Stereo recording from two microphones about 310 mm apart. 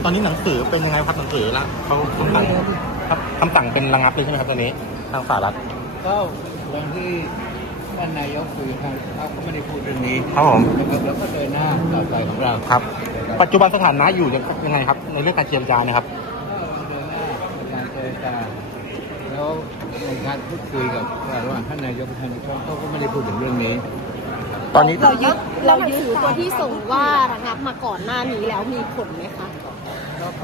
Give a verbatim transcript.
ตอนนี้หนังสือเป็นยังไงครับหนังสือละเขาคำสั่งครับคำสั่งเป็นระงับเลยใช่ไหมครับตอนนี้ทางสหรัฐก็วันที่ท่านนายกคุยทางเขาก็ไม่ได้พูดเรื่องนี้ครับผมแล้วก็เดินหน้าต่อไปของเราครับปัจจุบันสถานะอยู่ยังไงครับในเรื่องการเจรจานะครับก็เดินหน้าการเจรจาแล้วในการพูดคุยกับระหว่างท่านนายกกับท่านนายกเขาก็ไม่ได้พูดถึงเรื่องนี้ตอนนี้เรายึดเรายึดตัวที่ส่งว่าระงับมาก่อนหน้านี้แล้วมีผลไหมคะ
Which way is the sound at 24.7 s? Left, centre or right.
Centre.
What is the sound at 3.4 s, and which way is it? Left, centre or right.
A man's voice, left.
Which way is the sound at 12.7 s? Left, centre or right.
Centre.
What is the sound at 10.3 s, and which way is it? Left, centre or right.
A man's voice, centre.